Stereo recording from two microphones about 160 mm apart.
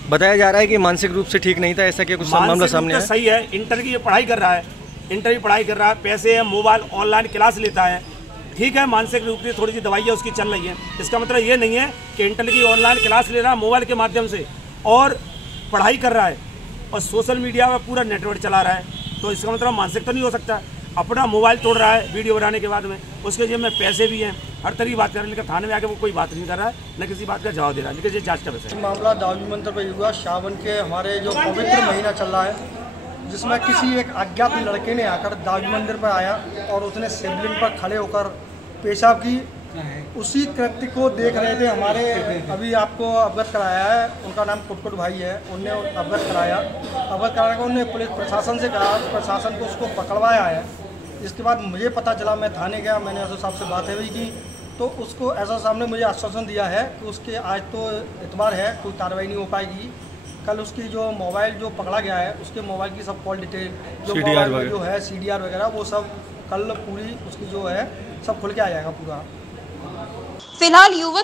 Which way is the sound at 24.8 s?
35° left (ahead or behind).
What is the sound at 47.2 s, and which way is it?
A man's voice, 15° left (ahead or behind).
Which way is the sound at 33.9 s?
10° left (ahead or behind).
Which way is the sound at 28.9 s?
15° left (ahead or behind).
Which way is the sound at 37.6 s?
15° left (ahead or behind).